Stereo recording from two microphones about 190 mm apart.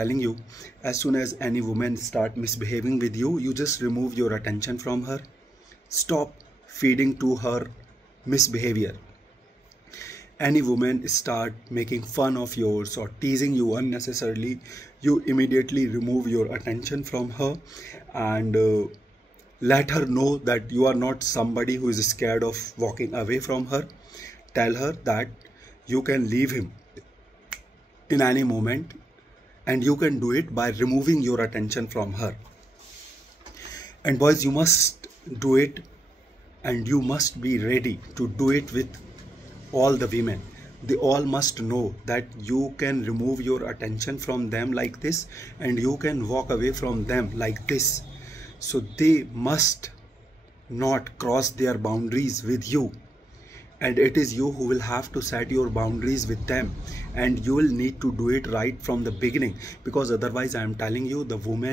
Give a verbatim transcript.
telling you, as soon as any woman start misbehaving with you, you just remove your attention from her. Stop feeding to her misbehavior. Any woman start making fun of yours or teasing you unnecessarily, you immediately remove your attention from her and uh, let her know that you are not somebody who is scared of walking away from her. Tell her that you can leave him in any moment, and you can do it by removing your attention from her. And boys, you must do it, and you must be ready to do it with all the women. They all must know that you can remove your attention from them like this, and you can walk away from them like this. So they must not cross their boundaries with you. And it is you who will have to set your boundaries with them, and you will need to do it right from the beginning, because otherwise I am telling you, the woman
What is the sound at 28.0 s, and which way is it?
Speech, 20° left (ahead or behind).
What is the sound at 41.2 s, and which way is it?
Speech, 20° left (ahead or behind).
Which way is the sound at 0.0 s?
15° left (ahead or behind).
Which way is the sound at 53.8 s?
15° left (ahead or behind).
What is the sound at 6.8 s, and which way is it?
Speech, 15° left (ahead or behind).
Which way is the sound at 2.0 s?
5° left (ahead or behind).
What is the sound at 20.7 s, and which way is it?
Speech, 20° left (ahead or behind).